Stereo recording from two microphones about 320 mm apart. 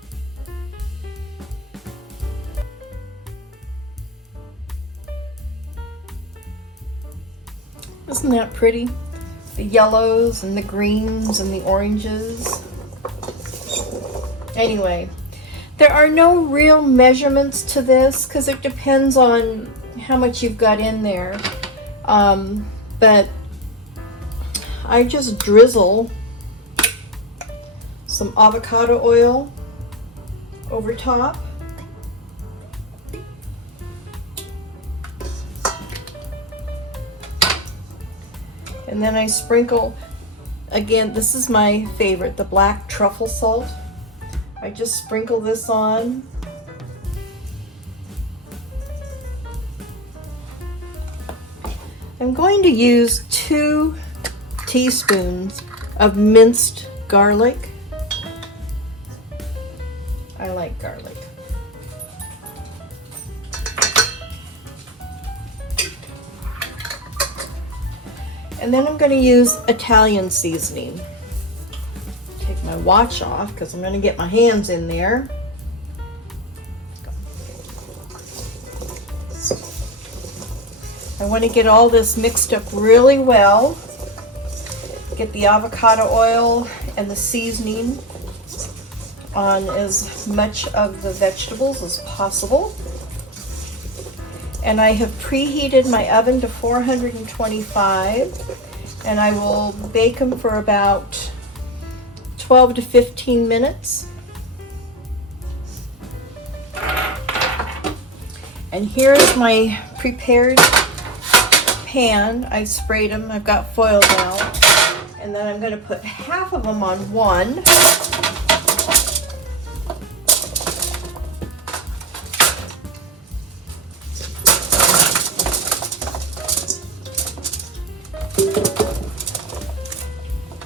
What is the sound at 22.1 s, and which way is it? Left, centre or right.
A woman's voice, left.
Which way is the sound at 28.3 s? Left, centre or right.
Left.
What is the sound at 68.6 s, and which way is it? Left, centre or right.
A woman's voice, left.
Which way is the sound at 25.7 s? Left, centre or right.
Left.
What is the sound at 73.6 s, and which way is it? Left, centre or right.
Speech, left.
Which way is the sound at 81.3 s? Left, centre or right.
Left.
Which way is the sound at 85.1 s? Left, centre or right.
Left.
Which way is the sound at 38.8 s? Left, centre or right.
Left.